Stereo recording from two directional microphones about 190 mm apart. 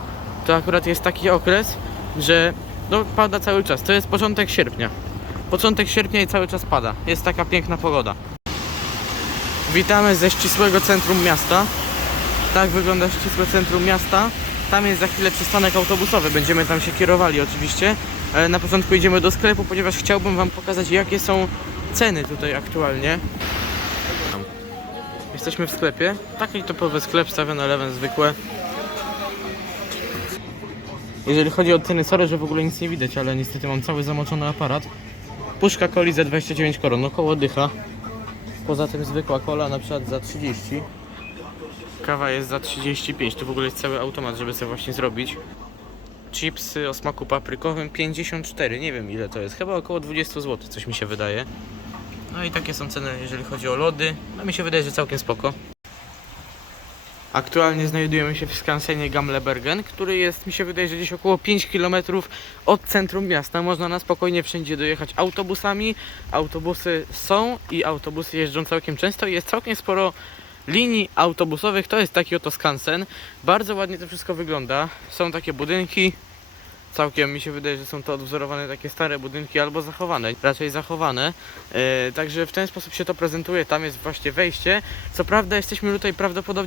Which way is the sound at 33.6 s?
10° left (ahead or behind).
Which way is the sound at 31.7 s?
25° left (ahead or behind).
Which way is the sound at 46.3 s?
Centre (ahead or behind).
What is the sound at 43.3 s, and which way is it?
Speech, centre (ahead or behind).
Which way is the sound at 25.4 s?
5° right (ahead or behind).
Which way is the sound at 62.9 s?
15° right (ahead or behind).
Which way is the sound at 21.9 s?
Centre (ahead or behind).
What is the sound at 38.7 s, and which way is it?
Speech, centre (ahead or behind).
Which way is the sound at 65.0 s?
5° right (ahead or behind).